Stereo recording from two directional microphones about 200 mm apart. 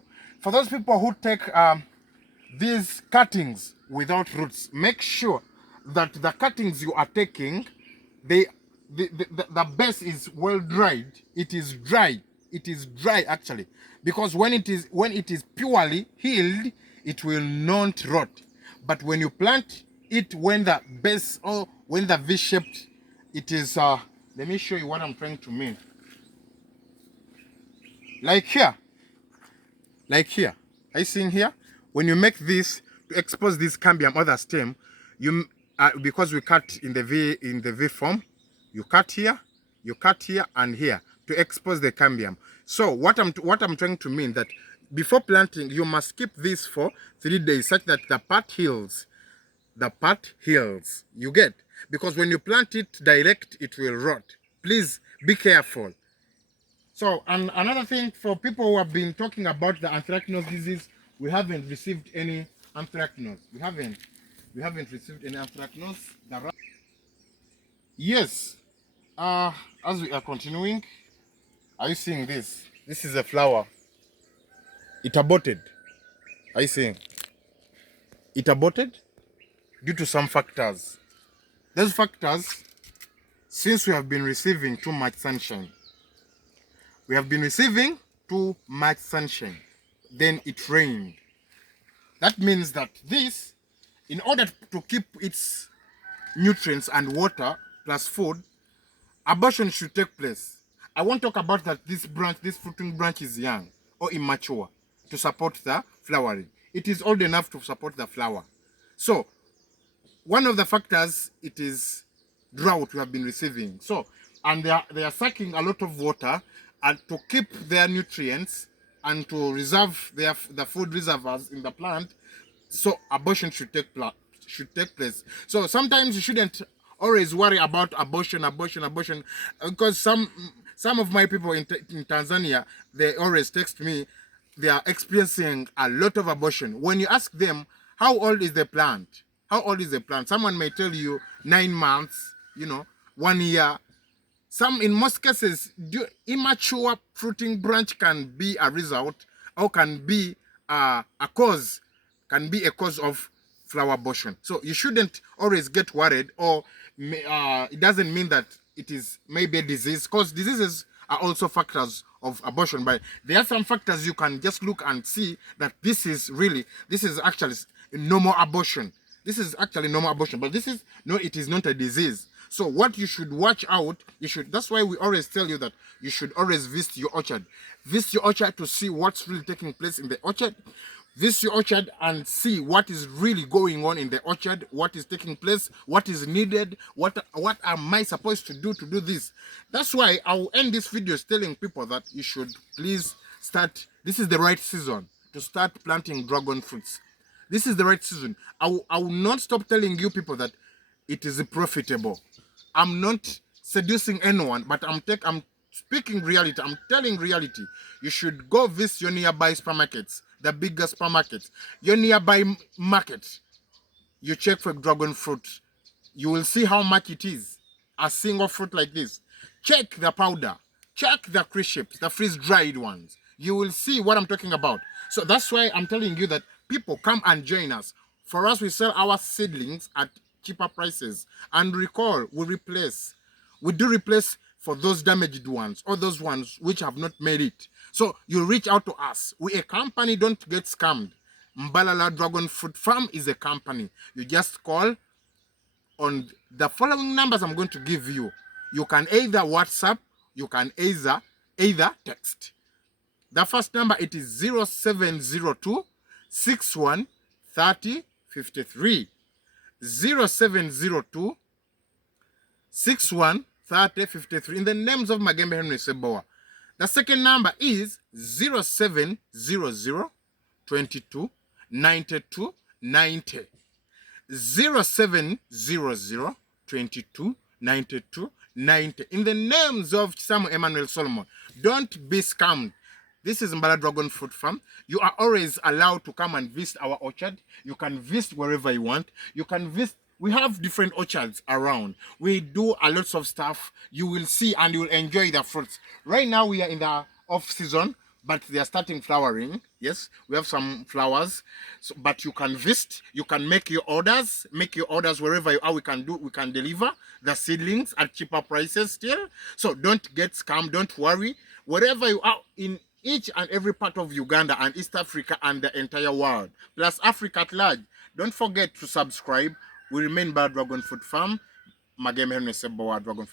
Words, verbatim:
For those people who take um, these cuttings without roots, make sure that the cuttings you are taking, they the, the, the base is well dried. It is dry. It is dry actually, because when it is when it is purely healed, it will not rot. But when you plant it, when the base or when the V-shaped, it is. Uh, let me show you what I'm trying to mean. Like here, like here. Are you seeing here? When you make this to expose this cambium or the stem, you uh, because we cut in the V in the V form, you cut here, you cut here and here to expose the cambium. So what I'm what I'm trying to mean that before planting, you must keep this for three days such that the part heals. The part heals. You get? Because when you plant it direct, it will rot. Please be careful. So, and another thing for people who have been talking about the anthracnose disease, we haven't received any anthracnose. We haven't. We haven't received any anthracnose. The yes. Uh, as we are continuing, are you seeing this? This is a flower. It aborted. Are you seeing? It aborted due to some factors. Those factors, since we have been receiving too much sunshine, we have been receiving too much sunshine, then it rained. That means that this, in order to keep its nutrients and water plus food, abortion should take place. I won't talk about that this branch, this fruiting branch is young or immature to support the flowering. It is old enough to support the flower. So, one of the factors, it is drought we have been receiving. So, and they are, they are sucking a lot of water and to keep their nutrients and to reserve their the food reservoirs in the plant. So, abortion should take place. Should take place. So, sometimes you shouldn't always worry about abortion, abortion, abortion, because some some of my people in, in Tanzania, they always text me, they are experiencing a lot of abortion. When you ask them, how old is the plant? How old is the plant? Someone may tell you nine months, you know, one year. Some, in most cases, do, immature fruiting branch can be a result or can be uh, a cause, can be a cause of flower abortion. So you shouldn't always get worried, or uh, it doesn't mean that it is maybe a disease, because diseases are also factors of abortion. But there are some factors you can just look and see that this is really, this is actually normal abortion. This is actually normal abortion, but this is, no, it is not a disease. So what you should watch out, you should, that's why we always tell you that you should always visit your orchard. Visit your orchard to see what's really taking place in the orchard. Visit your orchard and see what is really going on in the orchard, what is taking place, what is needed, what what am I supposed to do to do this. That's why I'll end this video telling people that you should please start. This is the right season to start planting dragon fruits. This is the right season. I will, I will not stop telling you people that it is profitable. I'm not seducing anyone, but I'm take I'm speaking reality. I'm telling reality. You should go visit your nearby supermarkets, the biggest supermarkets, your nearby market. You check for dragon fruit. You will see how much it is. A single fruit like this. Check the powder. Check the crisps, the freeze-dried ones. You will see what I'm talking about. So that's why I'm telling you that people come and join us. For us, we sell our seedlings at cheaper prices. And recall, we replace. We do replace for those damaged ones or those ones which have not made it. So you reach out to us. We a company, don't get scammed. Mbalala Dragon Fruit Farm is a company. You just call on the following numbers I'm going to give you. You can either WhatsApp, you can either either text. The first number, it is zero seven zero two, six one, three zero, five three. zero seven zero two, six one, three zero, five three. In the names of Magembe Henry Sebowa. The second number is zero seven zero zero, two two, nine two, nine zero. zero seven zero zero, two two, nine two, nine zero. In the names of Samuel Emmanuel Solomon. Don't be scammed. This is Mbala Dragon Fruit Farm. You are always allowed to come and visit our orchard. You can visit wherever you want. You can visit. We have different orchards around. We do a lot of stuff. You will see and you will enjoy the fruits. Right now we are in the off season, but they are starting flowering. Yes, we have some flowers. So, but you can visit. You can make your orders. Make your orders wherever you are. We can do. We can deliver the seedlings at cheaper prices still. So don't get scammed. Don't worry. Wherever you are in each and every part of Uganda and East Africa and the entire world, plus Africa at large. Don't forget to subscribe. We remain Mbala Dragon Fruit Farm. Magembe Henry Sebowa Dragon Fruit.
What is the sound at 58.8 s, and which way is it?
Speech, 15° left (ahead or behind).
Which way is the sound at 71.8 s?
10° left (ahead or behind).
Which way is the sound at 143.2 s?
20° left (ahead or behind).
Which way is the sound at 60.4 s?
15° left (ahead or behind).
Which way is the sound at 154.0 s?
20° left (ahead or behind).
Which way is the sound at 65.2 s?
25° left (ahead or behind).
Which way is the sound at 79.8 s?
Centre (ahead or behind).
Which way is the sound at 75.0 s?
40° right (ahead or behind).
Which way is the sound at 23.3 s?
20° left (ahead or behind).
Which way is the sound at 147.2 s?
20° left (ahead or behind).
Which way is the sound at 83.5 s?
15° left (ahead or behind).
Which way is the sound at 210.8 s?
20° left (ahead or behind).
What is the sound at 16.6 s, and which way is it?
Speech, 25° left (ahead or behind).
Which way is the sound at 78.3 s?
45° right (ahead or behind).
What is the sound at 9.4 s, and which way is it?
Speech, 5° left (ahead or behind).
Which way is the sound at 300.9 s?
35° left (ahead or behind).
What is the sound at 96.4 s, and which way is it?
Speech, 15° left (ahead or behind).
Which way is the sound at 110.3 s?
15° left (ahead or behind).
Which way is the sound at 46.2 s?
25° left (ahead or behind).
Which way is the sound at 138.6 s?
20° left (ahead or behind).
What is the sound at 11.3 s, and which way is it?
Speech, 25° left (ahead or behind).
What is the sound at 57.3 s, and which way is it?
Speech, 15° left (ahead or behind).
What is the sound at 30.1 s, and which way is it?
Speech, 25° left (ahead or behind).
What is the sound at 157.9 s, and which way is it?
Speech, 15° left (ahead or behind).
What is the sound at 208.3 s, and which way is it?
Speech, 20° left (ahead or behind).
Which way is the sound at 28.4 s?
20° left (ahead or behind).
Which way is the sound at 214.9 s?
20° left (ahead or behind).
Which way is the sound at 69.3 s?
20° left (ahead or behind).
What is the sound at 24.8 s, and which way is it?
Speech, 5° left (ahead or behind).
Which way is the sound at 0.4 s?
20° left (ahead or behind).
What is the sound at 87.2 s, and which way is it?
Speech, 15° left (ahead or behind).